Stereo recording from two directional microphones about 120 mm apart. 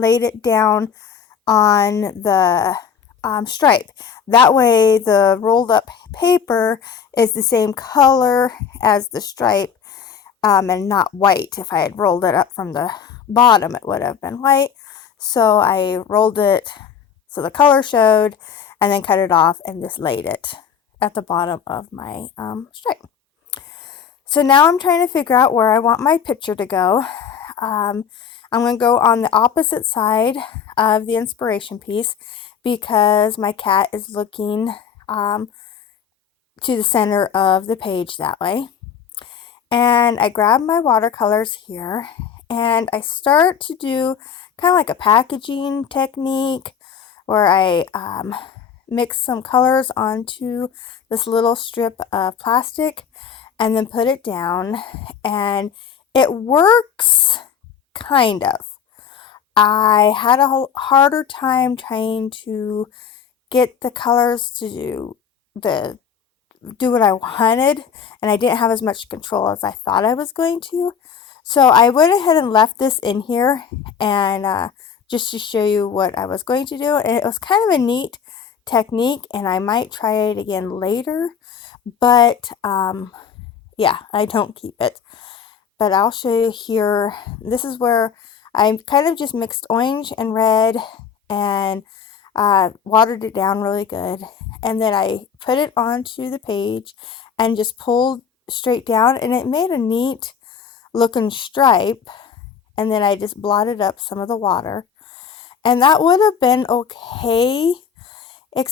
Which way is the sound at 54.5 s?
30° left (ahead or behind).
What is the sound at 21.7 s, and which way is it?
A woman's voice, 35° left (ahead or behind).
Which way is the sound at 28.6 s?
35° left (ahead or behind).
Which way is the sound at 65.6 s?
40° left (ahead or behind).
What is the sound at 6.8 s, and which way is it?
A woman's voice, 35° left (ahead or behind).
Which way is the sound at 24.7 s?
40° left (ahead or behind).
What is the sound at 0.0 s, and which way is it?
A woman's voice, 35° left (ahead or behind).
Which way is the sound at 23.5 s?
40° left (ahead or behind).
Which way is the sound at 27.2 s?
40° left (ahead or behind).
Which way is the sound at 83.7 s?
45° left (ahead or behind).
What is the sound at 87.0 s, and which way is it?
A woman's voice, 35° left (ahead or behind).